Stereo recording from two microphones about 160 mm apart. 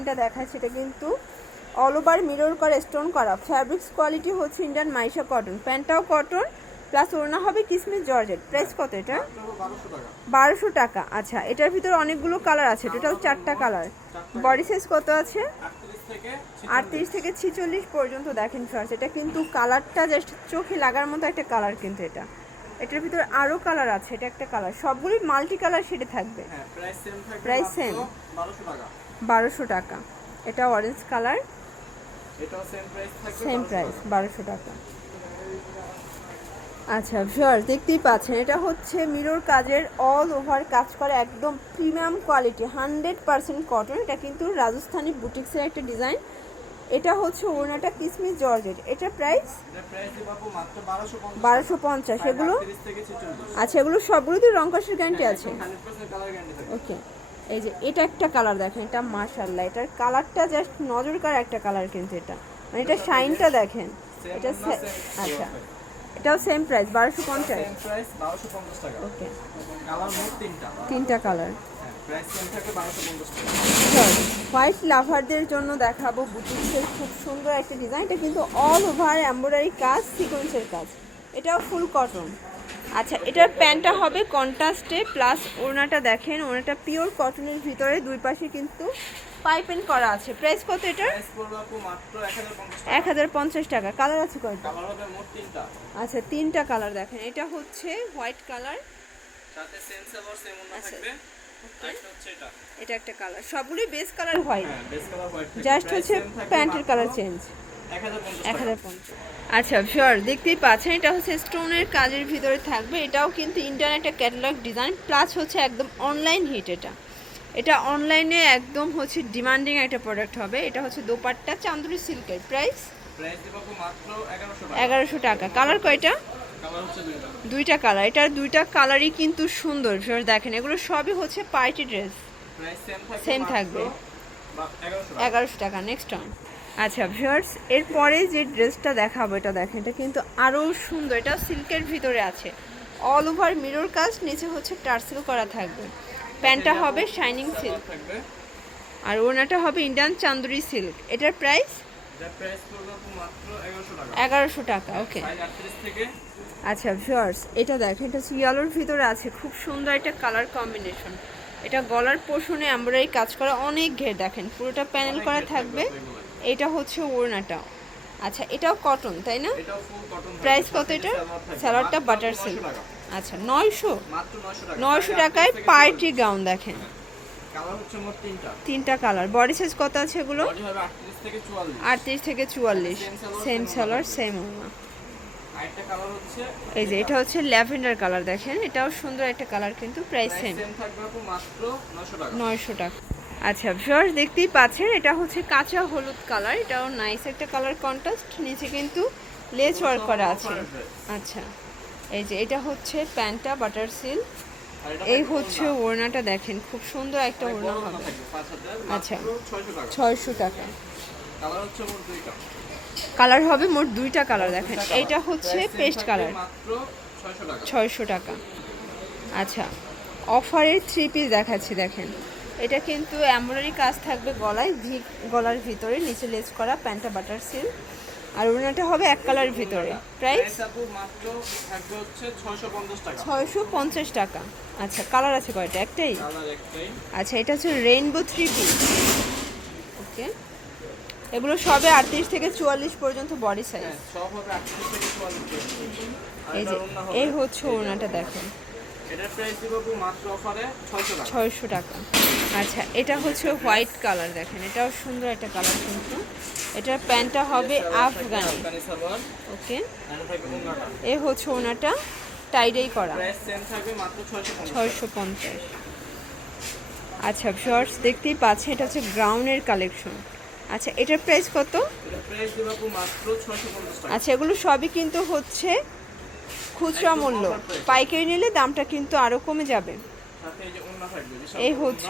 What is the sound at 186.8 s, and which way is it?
A woman's voice, 10° left (ahead or behind).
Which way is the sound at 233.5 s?
5° left (ahead or behind).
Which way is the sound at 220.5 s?
15° left (ahead or behind).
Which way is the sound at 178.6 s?
10° left (ahead or behind).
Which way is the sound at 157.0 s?
15° left (ahead or behind).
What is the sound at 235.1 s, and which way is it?
Speech, 10° left (ahead or behind).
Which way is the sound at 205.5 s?
5° left (ahead or behind).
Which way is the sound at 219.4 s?
Centre (ahead or behind).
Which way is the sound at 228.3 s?
20° left (ahead or behind).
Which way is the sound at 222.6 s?
5° left (ahead or behind).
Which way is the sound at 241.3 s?
5° left (ahead or behind).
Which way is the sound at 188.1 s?
5° left (ahead or behind).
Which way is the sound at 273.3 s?
5° left (ahead or behind).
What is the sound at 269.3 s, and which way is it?
A woman's voice, 10° left (ahead or behind).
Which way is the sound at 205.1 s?
20° left (ahead or behind).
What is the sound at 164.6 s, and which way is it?
A woman's voice, 5° left (ahead or behind).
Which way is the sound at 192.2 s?
Centre (ahead or behind).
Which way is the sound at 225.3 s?
5° left (ahead or behind).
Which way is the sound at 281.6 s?
5° left (ahead or behind).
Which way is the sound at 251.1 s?
Centre (ahead or behind).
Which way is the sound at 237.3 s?
20° left (ahead or behind).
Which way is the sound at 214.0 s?
5° left (ahead or behind).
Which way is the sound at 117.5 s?
Centre (ahead or behind).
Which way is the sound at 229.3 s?
5° left (ahead or behind).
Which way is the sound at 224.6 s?
20° left (ahead or behind).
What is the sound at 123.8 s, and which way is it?
A woman's voice, centre (ahead or behind).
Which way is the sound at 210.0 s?
25° left (ahead or behind).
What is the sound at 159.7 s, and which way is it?
Speech, 5° left (ahead or behind).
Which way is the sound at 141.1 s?
Centre (ahead or behind).